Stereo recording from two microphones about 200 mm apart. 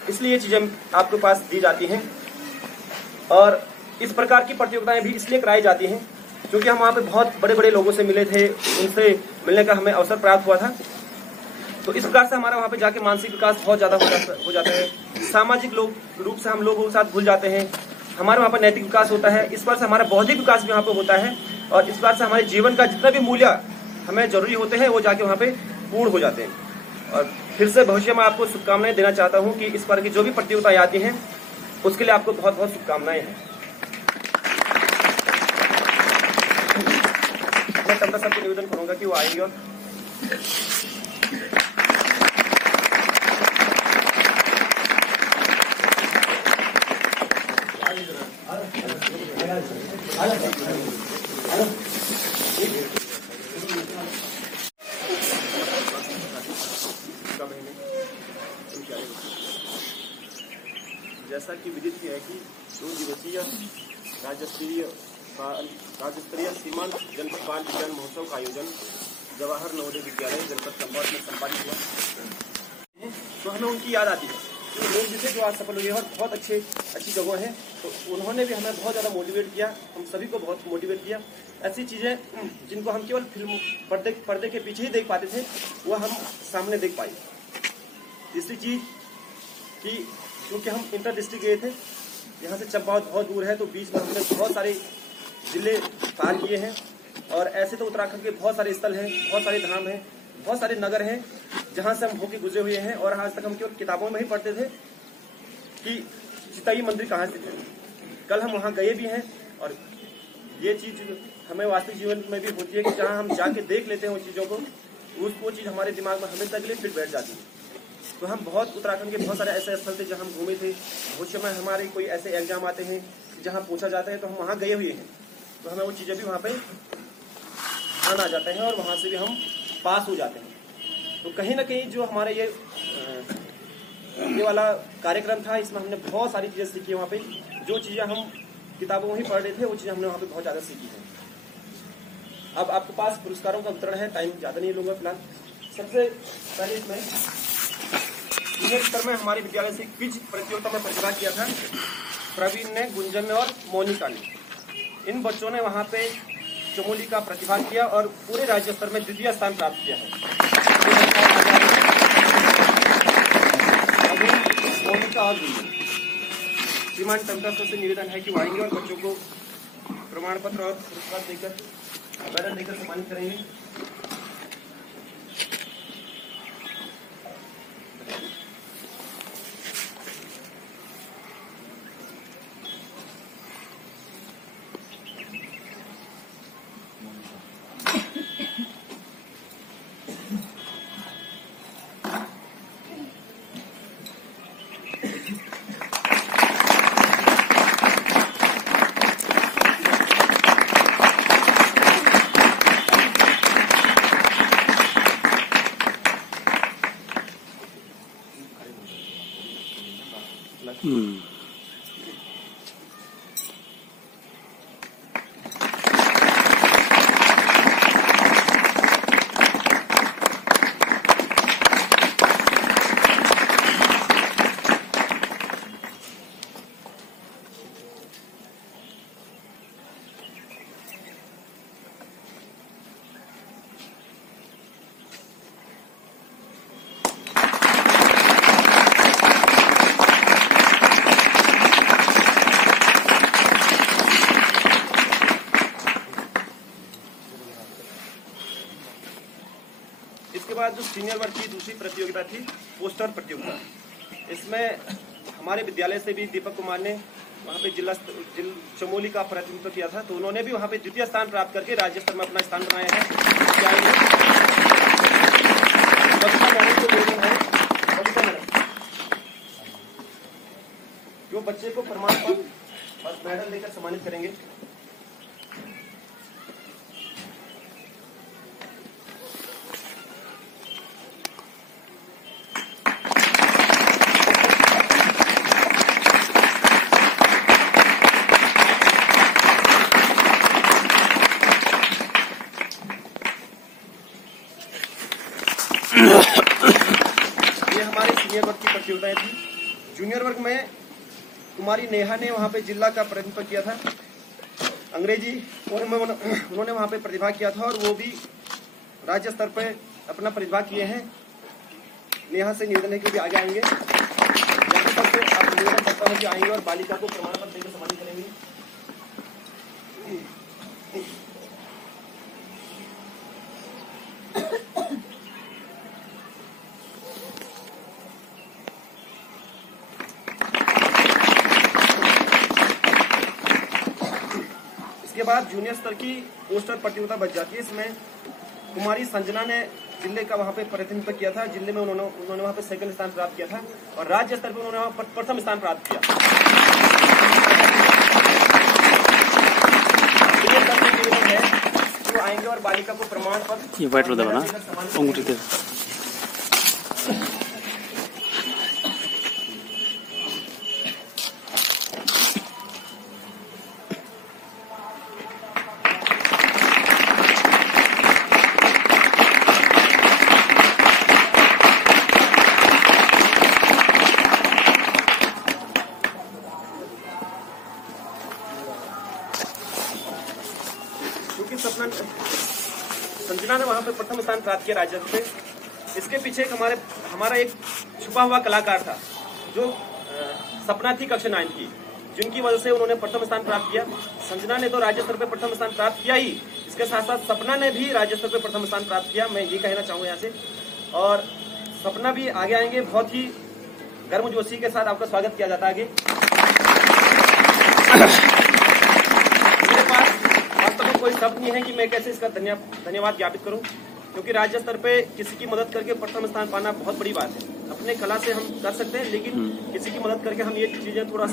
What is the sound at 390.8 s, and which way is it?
Speech, centre (ahead or behind).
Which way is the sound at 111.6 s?
15° right (ahead or behind).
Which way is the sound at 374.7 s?
50° left (ahead or behind).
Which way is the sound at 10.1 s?
5° right (ahead or behind).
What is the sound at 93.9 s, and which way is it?
A man's voice, centre (ahead or behind).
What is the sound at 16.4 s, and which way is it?
A man's voice, 15° right (ahead or behind).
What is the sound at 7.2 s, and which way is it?
A man's voice, 15° right (ahead or behind).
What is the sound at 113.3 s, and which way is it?
A man's voice, centre (ahead or behind).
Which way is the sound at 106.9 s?
Centre (ahead or behind).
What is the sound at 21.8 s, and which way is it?
A man's voice, 15° right (ahead or behind).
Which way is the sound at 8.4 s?
Centre (ahead or behind).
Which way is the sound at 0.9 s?
15° right (ahead or behind).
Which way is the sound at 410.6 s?
Centre (ahead or behind).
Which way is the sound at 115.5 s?
5° right (ahead or behind).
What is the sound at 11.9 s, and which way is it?
A man's voice, 15° right (ahead or behind).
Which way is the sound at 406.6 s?
55° right (ahead or behind).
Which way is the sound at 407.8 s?
Centre (ahead or behind).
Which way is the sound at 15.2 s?
Centre (ahead or behind).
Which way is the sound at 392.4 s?
Centre (ahead or behind).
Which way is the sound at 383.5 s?
Centre (ahead or behind).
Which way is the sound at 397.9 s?
Centre (ahead or behind).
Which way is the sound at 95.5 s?
Centre (ahead or behind).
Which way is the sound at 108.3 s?
Centre (ahead or behind).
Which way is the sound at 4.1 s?
15° right (ahead or behind).